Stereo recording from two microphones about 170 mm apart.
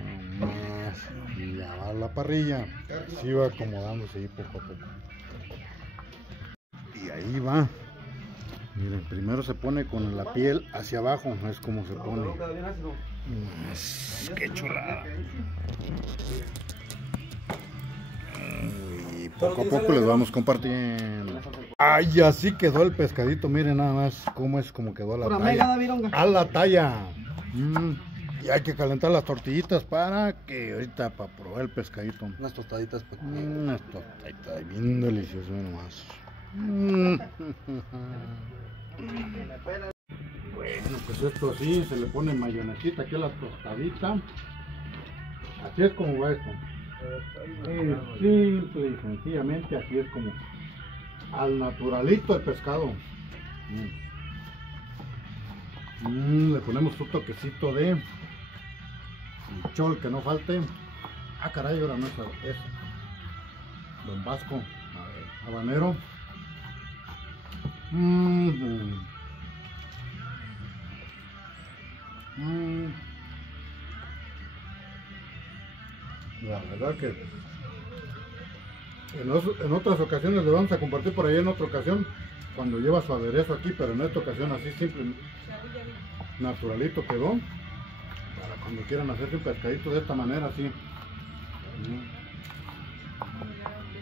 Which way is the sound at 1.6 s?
15° right (ahead or behind).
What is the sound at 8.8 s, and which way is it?
Speech, 25° right (ahead or behind).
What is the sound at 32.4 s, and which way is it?
Speech, 70° right (ahead or behind).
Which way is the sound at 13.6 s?
5° right (ahead or behind).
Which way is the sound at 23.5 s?
10° right (ahead or behind).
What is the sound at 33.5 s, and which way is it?
Speech, 10° right (ahead or behind).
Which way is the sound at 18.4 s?
15° right (ahead or behind).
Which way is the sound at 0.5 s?
15° right (ahead or behind).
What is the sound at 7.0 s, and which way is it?
Speech, 15° right (ahead or behind).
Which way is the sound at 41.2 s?
30° right (ahead or behind).